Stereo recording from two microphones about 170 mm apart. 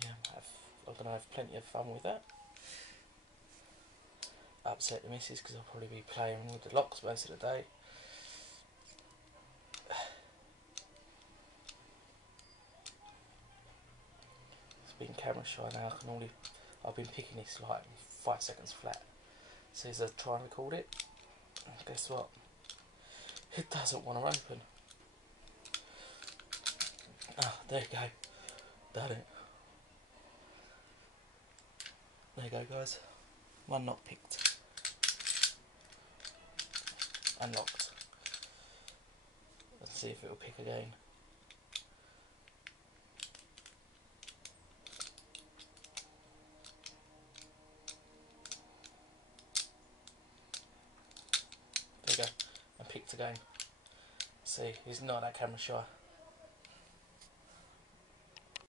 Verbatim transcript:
yeah, have, I'm going to have plenty of fun with that. Upset the missus because I'll probably be playing with the locks most of the day. It's been camera shy now. I can only, I've been picking this like five seconds flat. So as I try and record it, and guess what? It doesn't want to open. Ah, there you go. Done it. There you go, guys. One not picked. Unlocked. Let's see if it will pick again. There you go. And picked again. See, he's not that camera shy.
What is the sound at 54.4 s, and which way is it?
Speech, 30° right (ahead or behind).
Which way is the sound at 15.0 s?
30° right (ahead or behind).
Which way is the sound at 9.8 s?
30° right (ahead or behind).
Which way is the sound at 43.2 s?
Centre (ahead or behind).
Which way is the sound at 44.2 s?
Centre (ahead or behind).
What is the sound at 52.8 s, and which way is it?
Tick-tock, 30° right (ahead or behind).